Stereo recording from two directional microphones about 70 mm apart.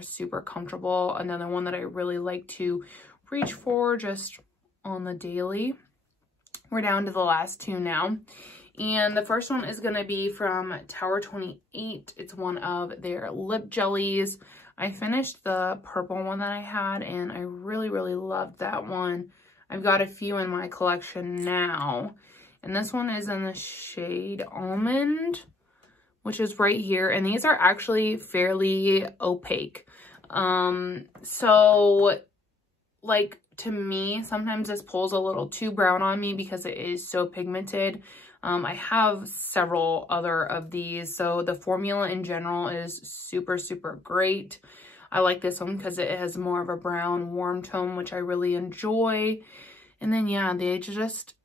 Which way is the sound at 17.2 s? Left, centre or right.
Left.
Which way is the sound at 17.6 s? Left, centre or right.
Left.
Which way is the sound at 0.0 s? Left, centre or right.
Left.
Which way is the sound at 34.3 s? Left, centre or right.
Left.